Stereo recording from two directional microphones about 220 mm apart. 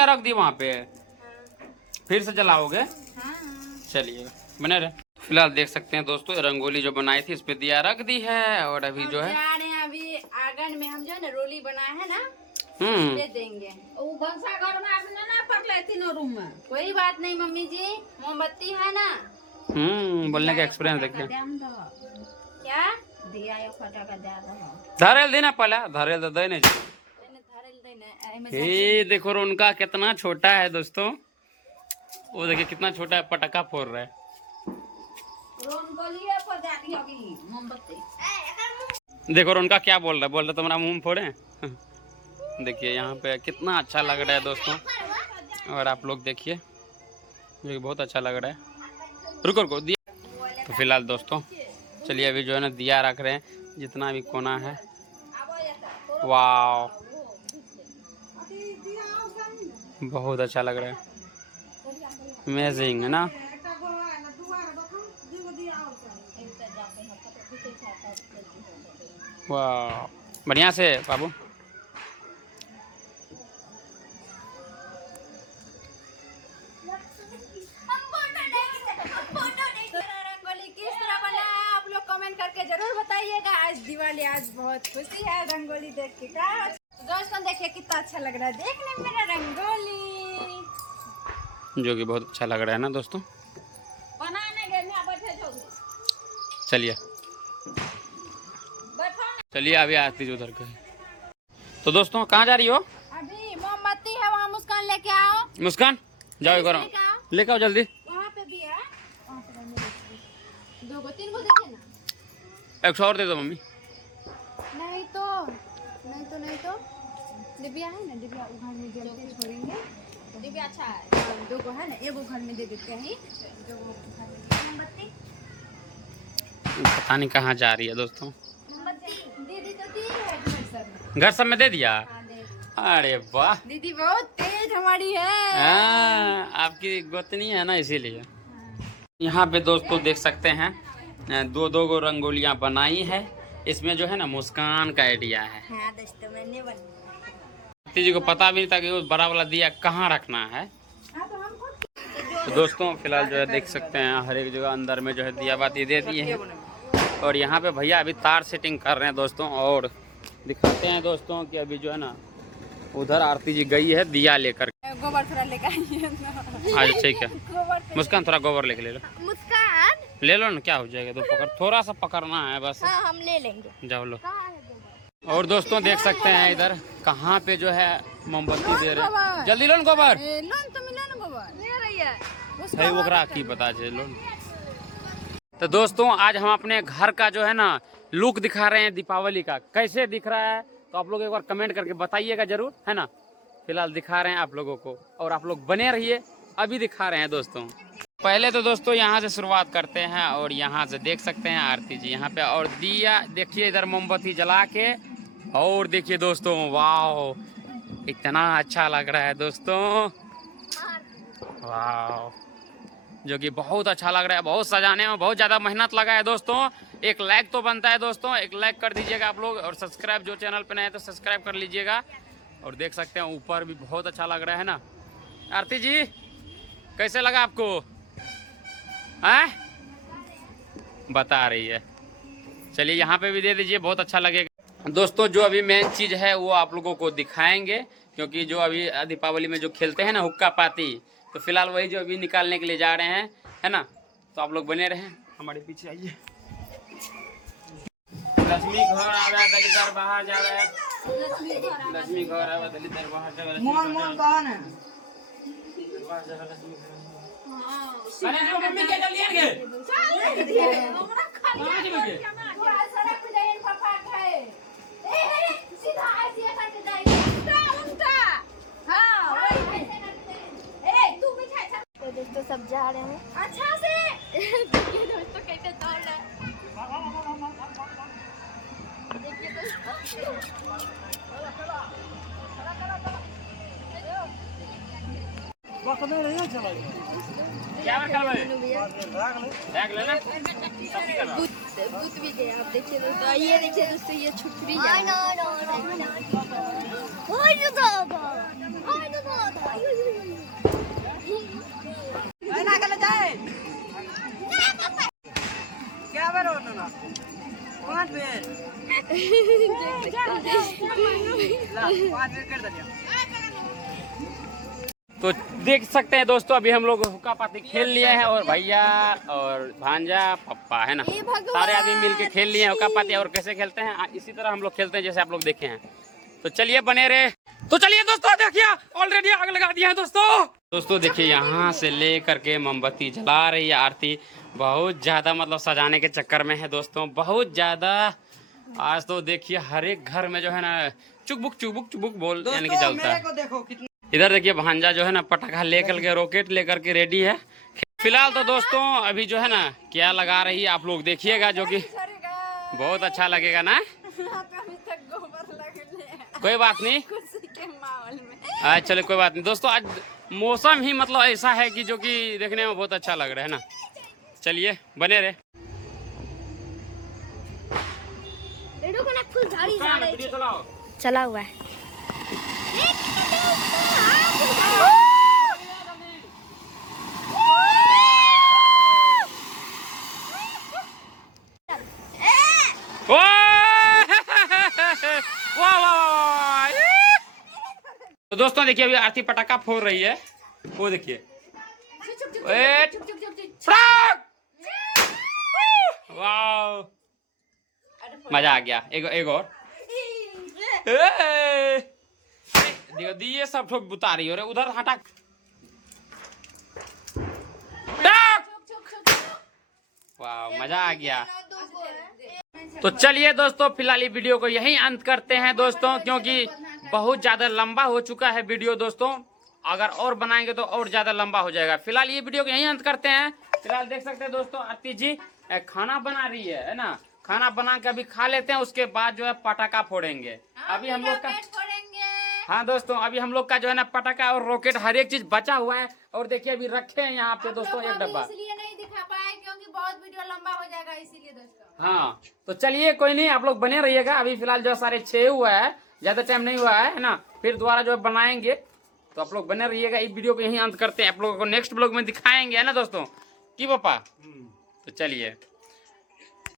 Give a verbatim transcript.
रख दी वहाँ पे, फिर से जलाओगे? चलिए बने रहे। फिलहाल देख सकते हैं दोस्तों, रंगोली जो बनाई थी इस पे दिया रख दी है और अभी जो है जा रहे हैं अभी आंगन में हम जो है ना रोली बनाया है ना हम्म दे देंगे। वो भंसा घर में आपने ना पकड़े तीनों रूम में। कोई बात नहीं मम्मी जी, मोमबत्ती है ना। हम्म बोलने का एक्सपीरियंस देखिए। क्या दिया यो फटाका दे दो। धारेल देना पहला, धारेल दे नहीं ये देखो उनका कितना छोटा है दोस्तों, वो देखिए कितना छोटा है, पटाखा फोड़ रहा है। देखो उनका क्या बोल रहा है, बोल रहा तुम्हारा मुंह फोड़े। देखिए यहाँ पे कितना अच्छा लग रहा है दोस्तों, और आप लोग देखिए ये बहुत अच्छा लग रहा है। रुको रुको दिया। तो फिलहाल दोस्तों चलिए अभी जो है ना दिया रख रहे हैं, जितना भी कोना है। वाह बहुत अच्छा लग रहा है, अमेजिंग है ना। वाह बढ़िया से बाबू। रंगोली किस तरह बना है आप लोग कमेंट करके जरूर बताइएगा। आज दिवाली, आज बहुत खुशी है रंगोली देख के। क्या दोस्तों देखिए कितना अच्छा लग रहा है देखने में मेरा रंगोली, जो कि बहुत अच्छा लग रहा है ना दोस्तों। बनाने के लिए बैठे जो चलिए चलिए अभी आती जो उधर के। तो दोस्तों कहाँ जा रही हो? अभी मोमबत्ती है वहाँ, मुस्कान लेके आओ। मुस्कान जाओ करो लेके आओ जल्दी। वहाँ पे भी है, दो तीन को देखे ना। एक सौ और दे दो मम्मी। नहीं तो नहीं तो नहीं तो डिबिया है ना, डिबिया घर में जल्दी छोड़ेंगे। डिबिया अच्छा है, दो को है ना, एक घर में दे देते हैं। जो मोमबत्ती पता नहीं कहाँ जा रही है दोस्तों। मोमबत्ती दीदी तो दी है घर सब में, घर सब में दे दिया। अरे वाह दीदी बहुत तेज हमारी है। हाँ आपकी गोतनी है ना इसीलिए। यहाँ पे दोस्तों देख सकते हैं दो दो गो रंगोलियाँ बनाई है। इसमें जो है ना मुस्कान का आइडिया है। हाँ दोस्तों मैंने बनाया। जी को पता भी नहीं था कि वो बड़ा वाला दिया कहाँ रखना है। तो दोस्तों फिलहाल जो है देख सकते हैं हर एक जगह अंदर में जो है दिया बाती दे दिए हैं, और यहाँ पे भैया अभी तार सेटिंग कर रहे हैं दोस्तों। और दिखाते हैं दोस्तों कि अभी जो है ना उधर आरती जी गई है दिया लेकर। गोबर थोड़ा लेकर अच्छा ठीक है मुस्कान, थोड़ा गोबर लेके ले लो। मुस्कान ले लो ना, क्या हो जाएगा। तो पकड़ थोड़ा सा पकड़ना है बस। हाँ, हम ले लेंगे, जाओ लो। और दोस्तों देख सकते हैं इधर कहाँ पे जो है मोमबत्ती दे रहे हैं। जल्दी लो गोबर, भाई वो की पता चलो। तो दोस्तों आज हम अपने घर का जो है ना लुक दिखा रहे हैं दीपावली का, कैसे दिख रहा है तो आप लोग एक बार कमेंट करके बताइएगा जरूर, है ना। फिलहाल दिखा रहे हैं आप लोगों को, और आप लोग बने रहिए, अभी दिखा रहे हैं दोस्तों। पहले तो दोस्तों यहाँ से शुरुआत करते हैं, और यहाँ से देख सकते हैं आरती जी यहाँ पे, और दिया देखिए इधर मोमबत्ती जला के, और देखिए दोस्तों वाह इतना अच्छा लग रहा है दोस्तों, वाह जो कि बहुत अच्छा लग रहा है। बहुत सजाने में बहुत ज़्यादा मेहनत लगा है दोस्तों। एक लाइक तो बनता है दोस्तों, एक लाइक कर दीजिएगा आप लोग, और सब्सक्राइब जो चैनल पे नए हैं तो सब्सक्राइब कर लीजिएगा। और देख सकते हैं ऊपर भी बहुत अच्छा लग रहा है ना। आरती जी कैसे लगा आपको? हैं बता रही है। चलिए यहाँ पे भी दे दीजिए, बहुत अच्छा लगेगा। दोस्तों जो अभी मेन चीज़ है वो आप लोगों को दिखाएंगे, क्योंकि जो अभी दीपावली में जो खेलते हैं ना हुक्का पाती, तो फिलहाल वही जो अभी निकालने के लिए जा रहे हैं, है ना। तो आप लोग बने रहें, हमारे पीछे आइए। लक्ष्मी घर आवे दलितर बाहर जावे, लक्ष्मी घर आवे दलितर बाहर जावे। मोर मोर कौन है? अरे जो मम्मी के जल्दी आगे हमरा खाली बजे तो सरक जाइन पापा खाए। ए ए सीधा ऐसे करके जाए, उल्टा उल्टा। हां वही ए तू पीछे चल। तो दोस्तों सब जा रहे हैं अच्छा से। देखिए दोस्तों कैसे दौड़ रहा है, देखिए दोस्तों। चला चला चला चला चला वकने नहीं चला क्या करबे बैग लेना भूत भूत भी गया। आप देखिए दोस्तों, ये देखिए दोस्तों ये छुटरी जा नो नो ओए जो दादा ओए जो दादा ए ना गले जाए ना पापा क्या बरो ना पांच बेर ला पांच बेर कर दिया। तो देख सकते हैं दोस्तों अभी हम लोग हुक्का पाती खेल लिए हैं, और भैया और भांजा पप्पा है ना सारे आदमी मिल के खेल लिए हैं हुक्का पाती। और कैसे खेलते हैं इसी तरह हम लोग खेलते हैं जैसे आप लोग देखे हैं। तो चलिए बने रहे। तो चलिए दोस्तों देखिए ऑलरेडी आग लगा दिया है दोस्तों। दोस्तों देखिए यहाँ से ले करके मोमबत्ती जला रही है आरती। बहुत ज़्यादा मतलब सजाने के चक्कर में है दोस्तों, बहुत ज़्यादा। आज तो देखिए हर एक घर में जो है ना चुकबुक चुकबुक चुकबुक बोल यानी कि चलता है। इधर देखिए भांजा जो है ना पटाखा लेकर के रॉकेट लेकर के रेडी है। फिलहाल तो दोस्तों अभी जो है ना क्या लगा रही है आप लोग देखिएगा, जो कि बहुत अच्छा लगेगा ना। कोई बात नहीं, अच्छा चलो कोई बात नहीं दोस्तों। आज मौसम ही मतलब ऐसा है कि जो कि देखने में बहुत अच्छा लग रहा है ना। चलिए बने रहे। चला हुआ है तो दोस्तों देखिए अभी आरती पटाखा फोड़ रही है, वो देखिए। वाह मजा आ गया। एक एक और ये सब ठोक बुता रही हो रे, उधर हटा। वाह मजा आ गया। तो चलिए दोस्तों फिलहाल ये वीडियो को यहीं अंत करते हैं दोस्तों, क्योंकि बहुत ज्यादा लंबा हो चुका है वीडियो दोस्तों। अगर और बनाएंगे तो और ज्यादा लंबा हो जाएगा। फिलहाल ये वीडियो को यहीं अंत करते हैं। फिलहाल देख सकते हैं दोस्तों आरती जी खाना बना रही है, है ना। खाना बना के अभी खा लेते हैं, उसके बाद जो है पटाखा फोड़ेंगे। अभी हम लोग का हाँ दोस्तों अभी हम लोग का जो है ना पटाखा और रॉकेट हर एक चीज बचा हुआ है। और देखिए अभी रखे हैं यहाँ पे दोस्तों एक डब्बा, इसलिए नहीं दिखा पाए क्योंकि बहुत वीडियो लंबा हो जाएगा इसीलिए दोस्तों। हाँ तो चलिए कोई नहीं, आप लोग बने रहिएगा। अभी फिलहाल जो सारे छह हुआ है, ज्यादा टाइम नहीं हुआ है ना, फिर दोबारा जो है बनाएंगे। तो आप लोग बने रहिएगा। इस वीडियो को यहीं अंत करते हैं, आप लोगों को नेक्स्ट ब्लॉग में दिखाएंगे, है ना दोस्तों की पापा। तो चलिए।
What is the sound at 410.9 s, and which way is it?
Speech, 5° left (ahead or behind).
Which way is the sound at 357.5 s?
25° left (ahead or behind).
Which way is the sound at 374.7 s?
5° left (ahead or behind).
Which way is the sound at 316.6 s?
10° right (ahead or behind).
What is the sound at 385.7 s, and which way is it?
Police car, 5° left (ahead or behind).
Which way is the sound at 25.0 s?
5° left (ahead or behind).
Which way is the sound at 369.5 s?
35° right (ahead or behind).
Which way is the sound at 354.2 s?
25° left (ahead or behind).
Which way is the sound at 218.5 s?
35° right (ahead or behind).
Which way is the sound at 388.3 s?
5° left (ahead or behind).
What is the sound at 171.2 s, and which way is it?
Speech, 30° right (ahead or behind).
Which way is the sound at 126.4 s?
5° left (ahead or behind).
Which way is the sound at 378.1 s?
10° left (ahead or behind).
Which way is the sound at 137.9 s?
5° left (ahead or behind).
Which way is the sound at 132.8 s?
15° right (ahead or behind).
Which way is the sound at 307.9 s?
10° right (ahead or behind).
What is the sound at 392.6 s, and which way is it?
A man's voice, 10° right (ahead or behind).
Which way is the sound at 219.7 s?
35° right (ahead or behind).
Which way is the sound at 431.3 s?
25° right (ahead or behind).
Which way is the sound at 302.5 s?
20° right (ahead or behind).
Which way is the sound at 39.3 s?
10° left (ahead or behind).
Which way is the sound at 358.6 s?
Centre (ahead or behind).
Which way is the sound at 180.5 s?
20° left (ahead or behind).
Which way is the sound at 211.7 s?
Centre (ahead or behind).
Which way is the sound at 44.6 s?
25° right (ahead or behind).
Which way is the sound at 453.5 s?
25° right (ahead or behind).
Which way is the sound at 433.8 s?
Centre (ahead or behind).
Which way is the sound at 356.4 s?
10° right (ahead or behind).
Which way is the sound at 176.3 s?
15° right (ahead or behind).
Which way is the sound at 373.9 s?
35° right (ahead or behind).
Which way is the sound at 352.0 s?
20° left (ahead or behind).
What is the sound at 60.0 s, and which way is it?
Speech, 5° left (ahead or behind).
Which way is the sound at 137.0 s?
10° left (ahead or behind).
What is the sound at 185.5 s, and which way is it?
Speech, centre (ahead or behind).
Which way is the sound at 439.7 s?
Centre (ahead or behind).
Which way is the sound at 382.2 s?
60° left (ahead or behind).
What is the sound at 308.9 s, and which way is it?
Speech, 45° right (ahead or behind).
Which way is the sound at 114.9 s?
10° right (ahead or behind).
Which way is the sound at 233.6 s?
5° right (ahead or behind).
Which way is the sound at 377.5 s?
10° left (ahead or behind).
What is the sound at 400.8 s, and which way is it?
Speech, centre (ahead or behind).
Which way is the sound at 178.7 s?
15° right (ahead or behind).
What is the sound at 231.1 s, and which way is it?
A man's voice, 10° right (ahead or behind).